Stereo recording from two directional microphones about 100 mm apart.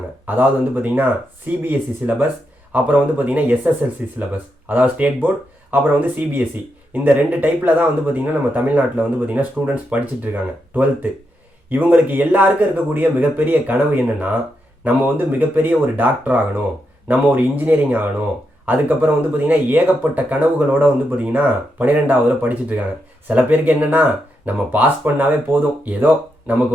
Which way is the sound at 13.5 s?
20° right (ahead or behind).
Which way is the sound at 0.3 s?
20° right (ahead or behind).